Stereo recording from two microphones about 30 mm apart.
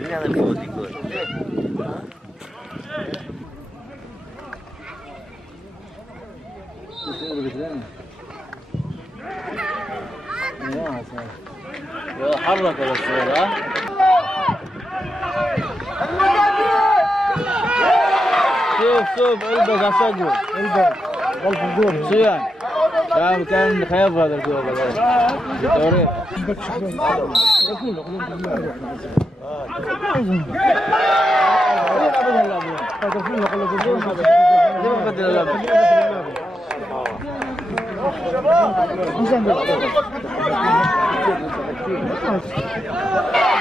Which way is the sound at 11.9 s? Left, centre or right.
Centre.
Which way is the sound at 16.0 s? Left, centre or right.
Centre.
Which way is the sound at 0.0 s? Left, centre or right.
Centre.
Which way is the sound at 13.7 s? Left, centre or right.
Centre.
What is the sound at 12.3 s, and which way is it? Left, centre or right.
Speech, centre.